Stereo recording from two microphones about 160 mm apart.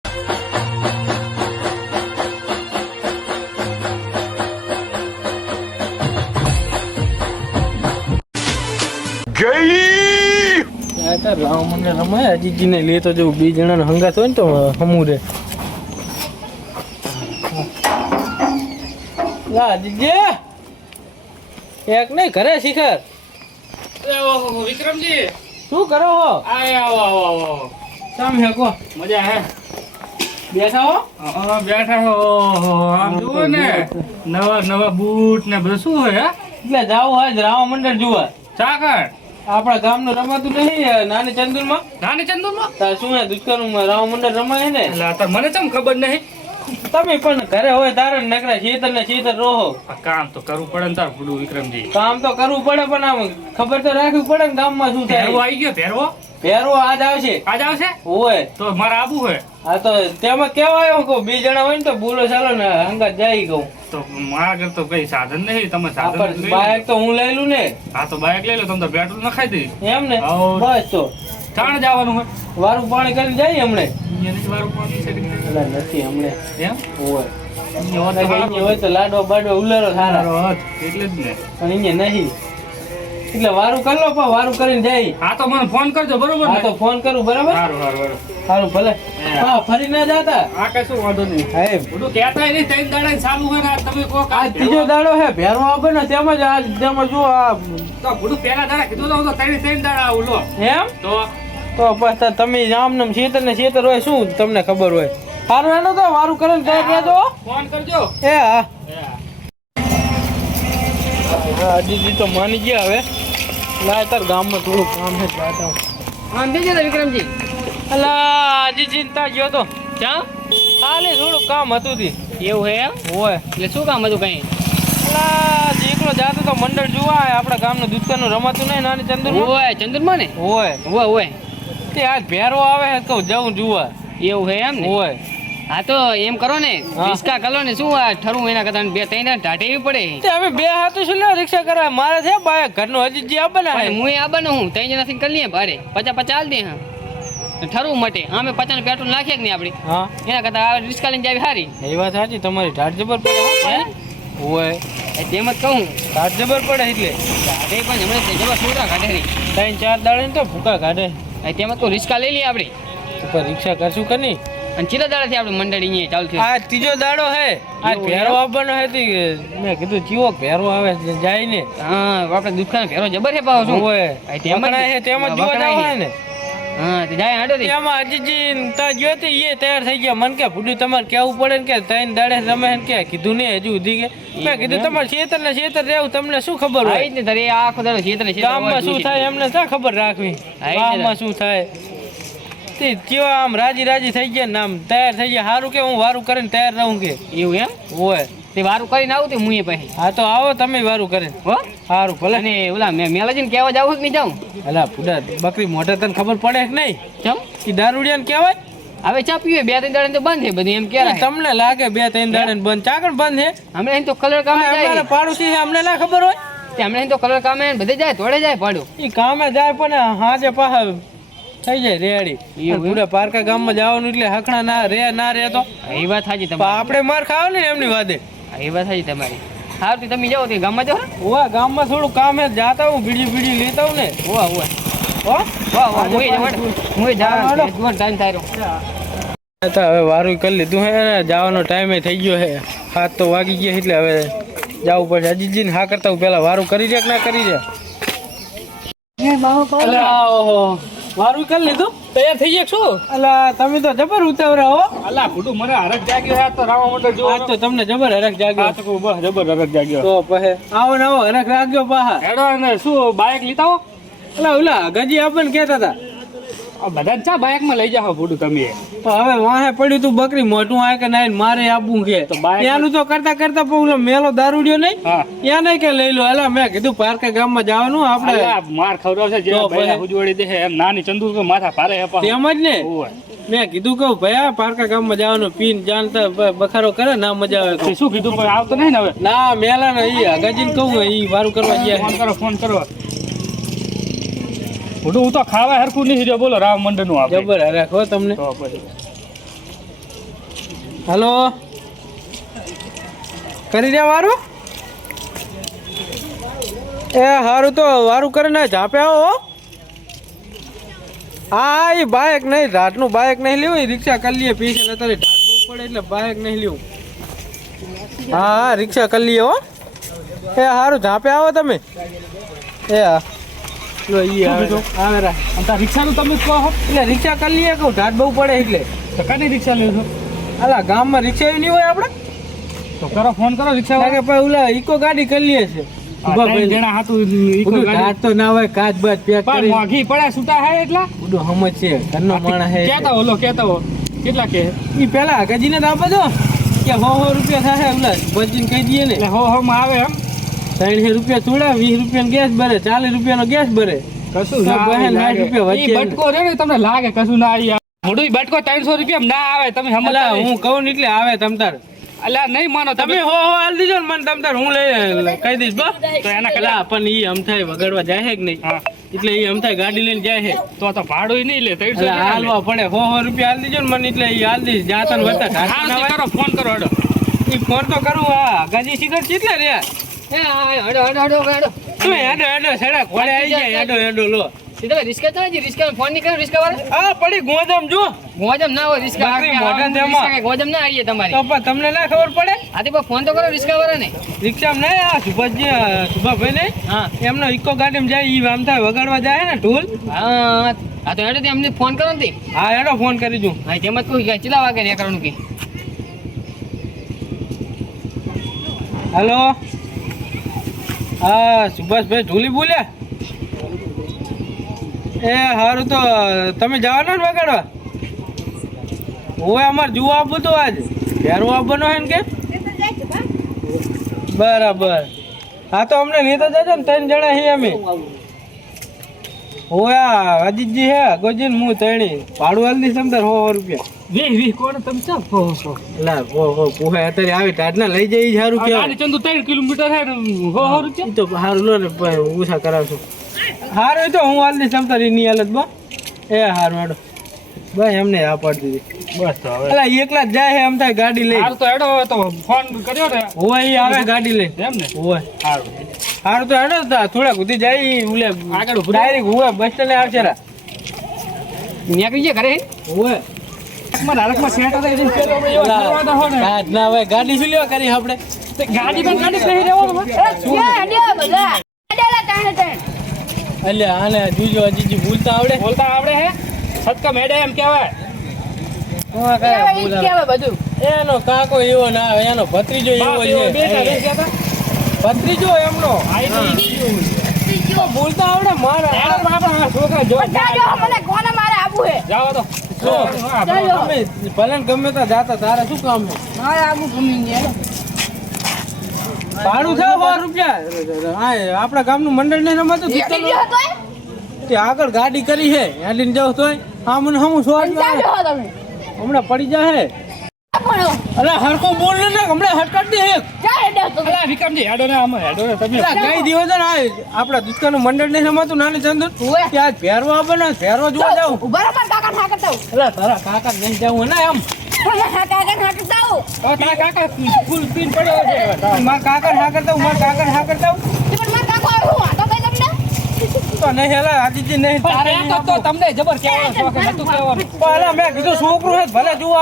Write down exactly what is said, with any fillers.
રામ અને રમાય હજી ને લે તો જેવું બે જણા હંગાત હોય ને તો હમુરે લા જીજે એક નહીં ઘરે શિખર ઓહો વિક્રમજી શું કરો હો આય આવો આવો આવો કેમ હે કો મજા હે બેઠા હો હા બેઠા હો આમ જુઓ ને નવા નવા બૂટ ને બધું શું હે એટલે જાવ આજ રામ મંડળ જોવા ચાકર આપણા ગામનું રમાતું નહીં નાની ચંદુરમાં નાની ચંદુરમાં તા શું હે દુકાનમાં રામ મંડળ રમાય ને એટલે આ મને કેમ ખબર નહીં તમે પણ ઘરે હોય તારે નકરા શીતર ને શીતર રહો કામ તો કરવું પડે ને તાર ફૂડું વિક્રમજી કામ તો કરવું પડે પણ આમ ખબર તો રાખવી પડે ને ગામમાં શું થાય આવી ગયો ભેરવો ભેરવો આજ આવશે આજ આવશે હોય તો મારે આબુ હોય હા તો તેમાં કેવાયો કહું બે જણા હોય ને તો બોલો ચાલો ને હંગાત જાય કહું તો મારા ઘર તો કઈ સાધન નહીં તમે સાધન બાઇક તો હું લઈ લઉં ને હા તો બાઇક લઈ લો તમે તો પેટ્રોલ નખાઈ દઈશ એમ ને બસ તો ચાણ જવાનું હોય વારું પાણી કરીને જાય હમણે વારું પાણી છે નથી હમણે એમ હોય હોય તો લાડવા બાડવા ઉલારો સારા એટલે જ ને પણ અહીંયા નહીં એટલે વારું કરી લો પણ વારું કરીને જાય હા તો મને ફોન કરજો બરોબર હા તો ફોન કરું બરાબર સારું સારું સારું ભલે હા ફરી ના જાતા આ કશું વાંધો નહીં હે બધું કહેતા નહીં ત્રણ દાડા ચાલુ હોય ને તમે કો આ ત્રીજો દાડો હે ભેરવા આવે ને તેમ જ આજ તેમ જો આ તો બધું પહેલા દાડા કીધું તો ત્રણ ત્રણ દાડા આવું લો એમ તો તો બસ તમે આમ નામ શેતર ને શેતર હોય શું તમને ખબર હોય સારું એનો તો વારું કરીને જાય રહેજો ફોન કરજો એ હા હા દીદી તો માની ગયા હવે લાય તાર ગામમાં થોડું કામ છે જાતા હા દેજે ને વિક્રમજી અલા આજી ચિંતા ગયો તો ક્યાં હાલે થોડું કામ હતું તી એવું હે હોય એટલે શું કામ હતું કઈ અલા એકલો જાતો તો મંડળ જોવા આપણા ગામનું દુકાનનું રમાતું નહીં નાની ચંદુરમાં હોય ચંદુરમાં ને હોય હોય હોય તે આજ ભેરો આવે હે કહું જાઉં જોવા એવું હે એમ ને હોય હા તો એમ કરો ને રિક્ષા કરો ને શું આ ઠરું એના કરતા બે ત્રણ ઢાઢેવી પડે તે અમે બે હાથું શું લે રિક્ષા કરવા મારે છે બાય ઘરનો હજી જે આબના હે હું આબનો હું ત્રણ જણા થી કરી લઈએ ભાડે પચાસ પચાસ દે હા ઠરું માટે અમે પચાસ નું પેટ્રોલ નાખીએ કે નહીં આપડી હા એના કરતા આ રિક્ષા લઈને જાવી સારી એ વાત સાચી તમારી ઢાઢ જબર પડે હોય તેમ જ કહું ઢાઢ જબર પડે એટલે ઢાઢે પણ હમણાં જબર છોકરા કાઢે નહીં ત્રણ ચાર દાડે ને તો ભૂકા કાઢે તેમ જ કહું રિક્ષા લઈ લઈએ આપડી ઉપર રિક્ષા કરશું કે નહીં અને ચીલા દાડાથી આપણે મંડળી અહીંયા ચાલુ થયું આ ત્રીજો દાડો હે આ ભેરો આવવાનો હે મેં કીધું ચીવો ભેરો આવે જાય ને હા આપણે દુકાન ભેરો જબર હે પાવ શું હોય તેમ જ હે તેમ જ જોવા જાવ ને હા તે જાય હાડો એમાં અજીજી તા ગયો તે એ તૈયાર થઈ ગયા મન કે ભૂડી તમારે કેવું પડે ને કે ત્રણ દાડે રમે કે કીધું ને હજુ ઉધી કે મેં કીધું તમારે ખેતર ને ખેતર રહેવું તમને શું ખબર હોય ને તારે આખો દાડો ખેતર ને ખેતર ગામમાં શું થાય એમને શા ખબર રાખવી ગામમાં શું થાય તે કેવા આમ રાજી રાજી થઈ ગયા નામ તૈયાર થઈ ગયા સારું કે હું વારું કરીને તૈયાર રહું કે એવું એમ હોય તે વારું કરીને આવું તે મુએ પછી હા તો આવો તમે વારું કરીને હો સારું ભલે ને ઓલા મેં મેલાજીને કહેવા જાવ કે નહીં જાઉં અલા પુડા બકરી મોઢે તને ખબર પડે કે નહીં કેમ એ દારૂડિયાને કહેવાય હવે ચા પીવે બે ત્રણ દાડે તો બંધ છે બધી એમ કહેવાય તમને લાગે બે ત્રણ દાડે બંધ ચાકણ બંધ છે હમણાં અહીં તો કલર કામે જાય પાડોશી અમને ના ખબર હોય તે હમણાં તો કલર કામે બધે જાય થોડે જાય પાડો એ કામે જાય પણ હાજે પાછા થઈ જાય રેડી પૂરા પારકા ગામમાં જવાનું એટલે હકણા ના રે ના રે તો એ વાત સાચી તમારી આપણે માર ખાવ ને એમની વાદે એ વાત સાચી તમારી હા તો તમે જાઓ તે ગામમાં જાઓ ઓવા ગામમાં થોડું કામ હે જાતા હું બીડી બીડી લેતા હું ને ઓવા ઓવા હો વાહ વાહ હું હું જાવાનો ટાઈમ થાય તો હવે વારું કરી લીધું હે ને જવાનો ટાઈમ થઈ ગયો હે હાથ તો વાગી ગયા એટલે હવે જવું પડશે અજીતજી ને હા કરતા હું પેલા વારું કરી દે કે ના કરી દે એ બાબા ઓહો વારું કરી લીધું તૈયાર થઈ ગયા શું અલા તમે તો જબર ઉતાવરા હો અલા ફૂટું મને હરક જાગ્યો હે તો રાવા મંડળ જો આજ તો તમને જબર હરક જાગ્યો આ તો બસ જબર હરક જાગ્યો તો પછી આવો ને આવો હરક રાખજો પાહા હેડો ને શું બાઇક લીતા હો અલા ઓલા ગજી આપણ કહેતા હતા આ બધા ચા બાઇક માં લઈ જાઓ ફૂટું તમે તો હવે વાહે પડ્યું તું બકરી મોટું આય કે નાઈ મારે આપવું કે તો એનું તો કરતા કરતા પેલો મેલો દારૂડિયો નહીં ત્યાં નહીં કે લઈ લો અલા મેં કીધું પારકા ગામમાં જવાનું આપણે માર ખવડાવશે જે ભાઈ ઉજવડી દે એમ નાની ચંદુ તો માથા પારે એમ જ ને મેં કીધું કે ભાઈ પારકા ગામમાં જવાનું પીન જાણતા બખારો કરે ના મજા આવે. શું કીધું ભાઈ આવતો નહીં ને હવે? ના મેલા ને ઈ હગાજીને કહું ઈ વારું કરવા ગયા. ફોન કરો ફોન કરો. હું તો ખાવા હરખું નહીં રહ્યો. બોલો રામ મંડળ નું આપણે જબર રાખો તમને. હલો કરી રહ્યા વારું? એ સારું તો વારું કરીને ઝાપે આવો. હા એ બાઇક નહીં ઢાટનું બાઇક નહીં લેવું. રિક્ષા કરી લઈએ પીછે અત્યારે ઢાટ બહુ પડે એટલે બાઇક નહીં લેવું. હા હા રિક્ષા કરી લઈએ હો. એ સારું ઝાપે આવો તમે. એ હા લો ઈ આવે રિક્ષાનું તમે કહો એટલે રિક્ષા કરી લઈએ કહું ઢાટ બહુ પડે એટલે. કાની રિક્ષા લેજો? અલા ગામમાં રિક્ષા નહીં હોય આપણે તો કરો ફોન કરો રિક્ષા વાગે ભાઈ ઓલા ઇકો ગાડી કરી લઈએ છે. તો ના હોય કાચ બાજ પેક કરી મોંઘી પડે સુતા હે એટલા બધું સમજ છે ઘરનો માણસ હે. કેતા ઓલો કેતા હો કેટલા કે ઈ પેલા ગજીને તો આપો છો કે સો સો રૂપિયા થાય. ઓલા બજીને કહી દઈએ ને એટલે હો હો માં આવે એમ. ત્રણસો રૂપિયા ચૂડા વીસ રૂપિયા ગેસ ભરે ચાલીસ રૂપિયાનો ગેસ ભરે કશું ના બહેન સાઠ રૂપિયા વચ્ચે બટકો રે ને તમને લાગે કશું ના આવી મોડું બટકો ત્રણસો રૂપિયા ના આવે. તમે સમજલા હું કહું ને એટલે આવે તમ તાર. અલા નહીં માનો તમે હો હો હાલ દીજો ને મને તમ તાર હું લઈ કહી દઈશ બસ. તો એના કલા પણ ઈ આમ થાય વગાડવા જાય છે કે નહીં એટલે ઈ આમ થાય ગાડી લઈને જાય છે તો તો ભાડું નહીં લે ત્રણસો હાલવા પડે. હો હો રૂપિયા હાલ દીજો ને મને એટલે ઈ હાલ દઈશ જાતા વતા કરો ફોન કરો હડો. ઈ ફોન તો કરું. હા ગાજી સિગરેટ કેટલા રે? એ હડો હડો હડો હડો તું હેડો હેડો સડા ઘોડે આવી જાય. હેડો હેડો લો સીધા રિસ્કા તો નથી. રિસ્કા ફોન ની કરો રિસ્કા વાળા. હા પડી ગોજમ જો ગોજમ ના હોય રિસ્કા મોઢા દેમાં ગોજમ ના આવીએ તમારી તો પણ તમને ના ખબર પડે. આથી પર ફોન તો કરો રિસ્કા વાળા ને. રિક્ષા માં નહીં આ સુભાજી સુભાભાઈ ને હા એમનો ઇકો ગાડીમાં જાય ઈ આમ થાય વગાડવા જાય ને ઢોલ. હા આ તો હેડો એમને ફોન કરો ને. હા હેડો ફોન કરી દઉં. હા તેમ જ કોઈ ચલા વાગે ને કરવાનું કે. હેલો હા સુભાષભાઈ ઢોલી બોલ્યા? એ સારું તો તમે જવાના ને વગાડવા? હોય અમારે જુઓ આપવું તો આજ ઘેરું આપવાનો હે ને કે બરાબર. હા તો અમને લેતા જજો ને ત્રણ જણા છીએ અમે. હોય અજીતજી હે ગોજી ને હું ત્રણી ભાડું હાલ દઈશ તમ તાર સો સો રૂપિયા. વીસ વીસ કોણ તમે ચા હો હો લા હો હો પોહે અત્યારે આવી ટાટના લઈ જઈ સારું કે ગાડી ચંદુ ત્રણ કિલોમીટર હે હો હો રૂપિયા તો સારું લો ને ઓછા કરાવશું. હારું તો હું હાલ દઈશ તમ તારી ની હાલત બા. એ હારું હેડો બસ એમને આ પાડી દીધી બસ. તો હવે અલા એકલા જ જાય એમ થાય ગાડી લઈ. હારું તો હેડો તો ફોન કર્યો ને હોય ઈ આવે ગાડી લઈ એમ ને હોય. હારું હારું તો હેડો થોડા સુધી જાય ઉલે આગળ ડાયરેક્ટ હોય બસ સ્ટેન્ડ આવશે રા નીકળી જાય ઘરે હોય ગાડી શું લેવા કરી આપણે ગાડી પણ ગાડી પહેરી રહેવાનું એટલે આને જોજો હજી ભૂલતા આવડે બોલતા આવડે હે સતકા મેડે એમ કહેવાય બધું. એનો કાકો એવો ના એનો ભત્રીજો એવો છે. ભત્રીજો એમનો બોલતા આવડે મારા છોકરા જો કોને મારે આવું હે જાવ તો ભલે ગમે ત્યાં જાતા તારે શું કામ છે? ભાડું છે સો રૂપિયા. આપડા ગામનું મંડળ ને રમાતું આગળ ગાડી કરી છે હેડીને જાવ તો હા મને હમ હમણાં પડી જાય. અરે હરકો બોલ ને હમણાં હટકાટ દે વિકામજી હેડો ને આમાં હેડો ને તમે કઈ દિવસ આપડા દુકાનનું મંડળ ને રમાતું નાની ચંદન ત્યાં ભેરવા આવે ને ભેરવા જોવા જાવ. અરે તારા કાકા નહીં જવું ને એમ કાકા ફૂલ પીન પડ્યો છે. મારા કાકા હા કરતા હું મારા કાકા હા કરતા તો નહીં હેલા આજીજી નહીં તમને જબર કહેવાનું મેં કીધું છોકરું હે ભલે જોવા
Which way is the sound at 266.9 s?
45° left (ahead or behind).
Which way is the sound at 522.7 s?
20° left (ahead or behind).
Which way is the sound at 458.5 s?
30° left (ahead or behind).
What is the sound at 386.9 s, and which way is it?
Speech, 10° left (ahead or behind).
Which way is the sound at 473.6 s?
30° left (ahead or behind).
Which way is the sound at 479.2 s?
15° left (ahead or behind).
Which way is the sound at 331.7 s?
10° right (ahead or behind).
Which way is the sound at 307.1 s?
5° left (ahead or behind).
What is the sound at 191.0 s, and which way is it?
Speech, 25° left (ahead or behind).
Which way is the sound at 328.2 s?
15° right (ahead or behind).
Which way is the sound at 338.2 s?
Centre (ahead or behind).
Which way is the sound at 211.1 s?
30° left (ahead or behind).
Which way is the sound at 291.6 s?
30° left (ahead or behind).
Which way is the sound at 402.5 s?
5° left (ahead or behind).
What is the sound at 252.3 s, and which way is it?
Speech, 30° left (ahead or behind).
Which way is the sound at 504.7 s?
5° right (ahead or behind).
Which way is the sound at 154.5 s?
20° left (ahead or behind).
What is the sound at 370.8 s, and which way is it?
Speech, 20° left (ahead or behind).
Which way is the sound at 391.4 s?
10° left (ahead or behind).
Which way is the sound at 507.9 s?
30° left (ahead or behind).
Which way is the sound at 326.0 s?
45° left (ahead or behind).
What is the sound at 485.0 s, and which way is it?
Speech, 30° left (ahead or behind).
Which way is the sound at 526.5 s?
70° left (ahead or behind).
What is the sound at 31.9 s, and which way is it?
Speech, 20° left (ahead or behind).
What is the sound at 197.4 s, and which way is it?
Speech, centre (ahead or behind).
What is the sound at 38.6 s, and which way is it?
Speech, 25° left (ahead or behind).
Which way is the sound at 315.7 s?
Centre (ahead or behind).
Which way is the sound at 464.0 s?
10° left (ahead or behind).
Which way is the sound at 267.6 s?
25° left (ahead or behind).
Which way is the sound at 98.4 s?
20° left (ahead or behind).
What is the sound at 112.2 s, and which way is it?
A man's voice, 15° right (ahead or behind).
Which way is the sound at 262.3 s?
20° left (ahead or behind).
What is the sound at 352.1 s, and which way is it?
Speech, 10° right (ahead or behind).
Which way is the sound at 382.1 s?
5° left (ahead or behind).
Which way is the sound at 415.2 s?
15° left (ahead or behind).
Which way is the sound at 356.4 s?
20° left (ahead or behind).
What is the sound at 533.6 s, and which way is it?
A man's voice, 5° left (ahead or behind).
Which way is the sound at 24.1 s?
50° left (ahead or behind).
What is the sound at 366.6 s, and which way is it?
Speech, centre (ahead or behind).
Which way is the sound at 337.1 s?
55° left (ahead or behind).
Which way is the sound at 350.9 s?
10° right (ahead or behind).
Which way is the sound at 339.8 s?
50° left (ahead or behind).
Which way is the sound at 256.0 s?
15° left (ahead or behind).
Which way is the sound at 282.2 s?
5° right (ahead or behind).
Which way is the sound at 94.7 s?
10° left (ahead or behind).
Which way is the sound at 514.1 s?
50° left (ahead or behind).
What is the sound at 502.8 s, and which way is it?
Speech, 30° left (ahead or behind).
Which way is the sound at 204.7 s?
20° left (ahead or behind).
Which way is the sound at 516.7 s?
10° left (ahead or behind).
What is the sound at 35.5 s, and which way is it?
Speech, 20° left (ahead or behind).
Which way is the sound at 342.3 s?
10° right (ahead or behind).